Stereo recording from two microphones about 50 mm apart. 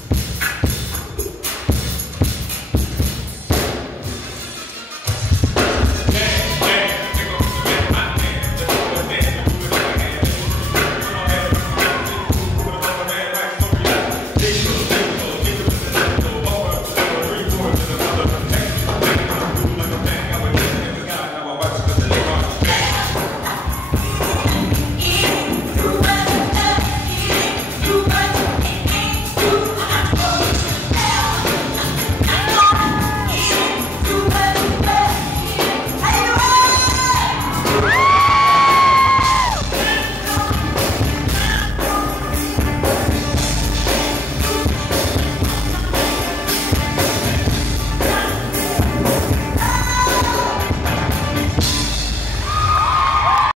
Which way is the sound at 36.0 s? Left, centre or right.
Right.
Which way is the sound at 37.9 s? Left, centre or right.
Centre.